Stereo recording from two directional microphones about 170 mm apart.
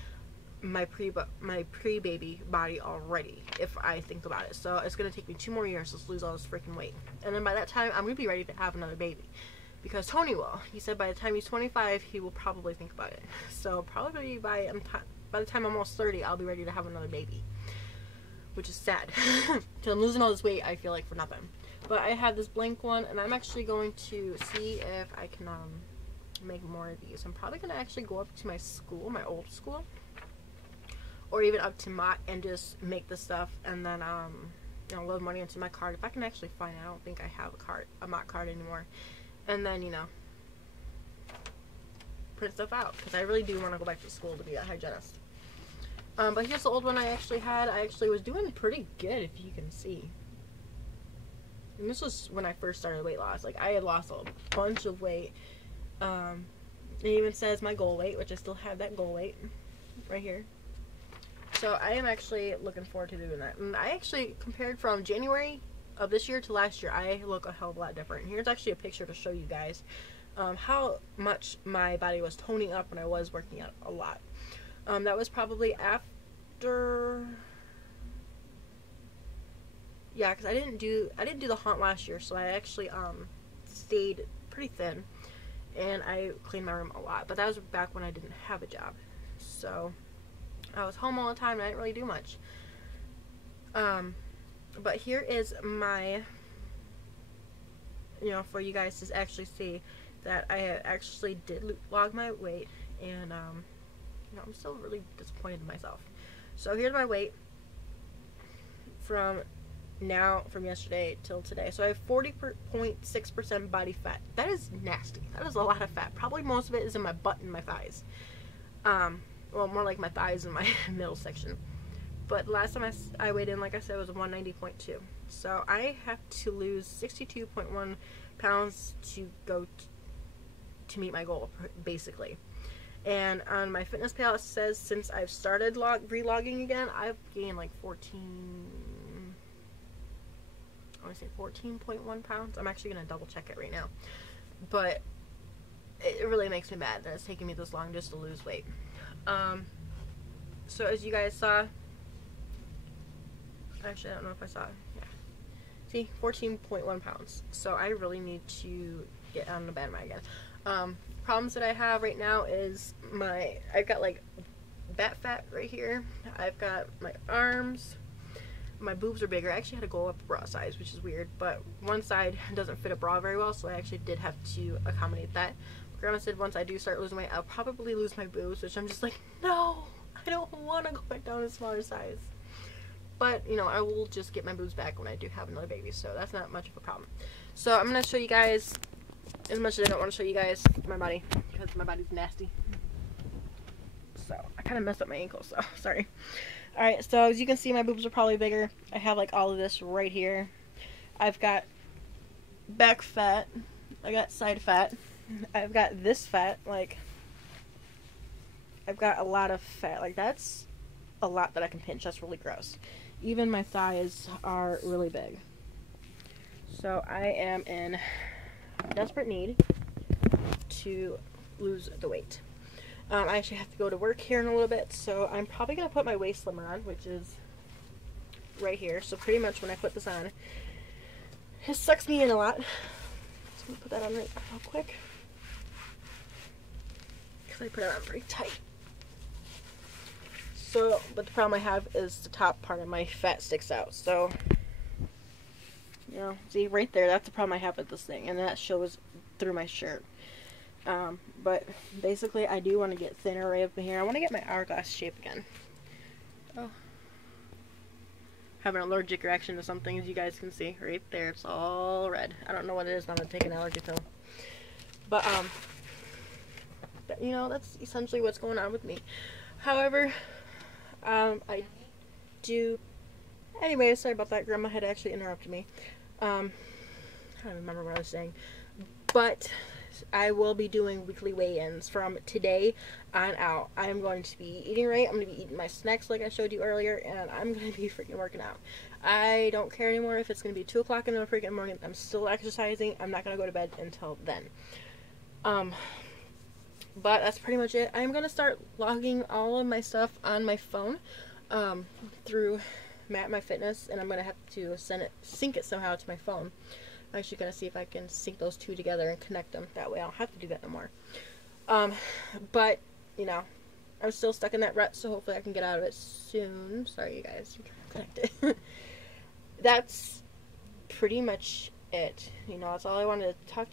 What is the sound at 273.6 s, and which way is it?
Speech, 15° left (ahead or behind).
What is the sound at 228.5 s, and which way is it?
Speech, 5° left (ahead or behind).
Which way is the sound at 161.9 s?
15° left (ahead or behind).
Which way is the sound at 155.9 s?
30° left (ahead or behind).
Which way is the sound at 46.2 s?
15° left (ahead or behind).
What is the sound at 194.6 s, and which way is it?
Speech, 5° left (ahead or behind).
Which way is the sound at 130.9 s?
20° left (ahead or behind).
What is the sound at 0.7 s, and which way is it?
Speech, 15° left (ahead or behind).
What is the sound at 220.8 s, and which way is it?
Speech, 10° left (ahead or behind).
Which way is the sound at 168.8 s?
15° left (ahead or behind).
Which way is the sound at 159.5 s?
25° left (ahead or behind).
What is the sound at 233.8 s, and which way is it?
Speech, 5° left (ahead or behind).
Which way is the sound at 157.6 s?
20° left (ahead or behind).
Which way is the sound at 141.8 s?
20° left (ahead or behind).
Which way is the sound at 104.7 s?
25° left (ahead or behind).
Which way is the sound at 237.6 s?
10° left (ahead or behind).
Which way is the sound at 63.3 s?
20° left (ahead or behind).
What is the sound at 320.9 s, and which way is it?
A woman's voice, 20° left (ahead or behind).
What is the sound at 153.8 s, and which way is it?
A woman's voice, 15° left (ahead or behind).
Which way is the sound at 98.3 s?
20° left (ahead or behind).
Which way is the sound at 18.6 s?
15° left (ahead or behind).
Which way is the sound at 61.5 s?
20° left (ahead or behind).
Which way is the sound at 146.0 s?
15° left (ahead or behind).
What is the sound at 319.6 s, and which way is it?
Speech, 15° left (ahead or behind).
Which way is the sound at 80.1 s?
30° left (ahead or behind).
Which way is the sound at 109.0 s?
35° left (ahead or behind).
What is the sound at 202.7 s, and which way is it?
A woman's voice, 20° left (ahead or behind).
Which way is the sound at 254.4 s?
15° left (ahead or behind).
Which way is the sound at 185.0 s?
15° left (ahead or behind).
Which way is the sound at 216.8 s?
5° left (ahead or behind).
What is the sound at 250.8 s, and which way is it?
Speech, 20° left (ahead or behind).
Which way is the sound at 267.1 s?
10° left (ahead or behind).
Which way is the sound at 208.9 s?
10° left (ahead or behind).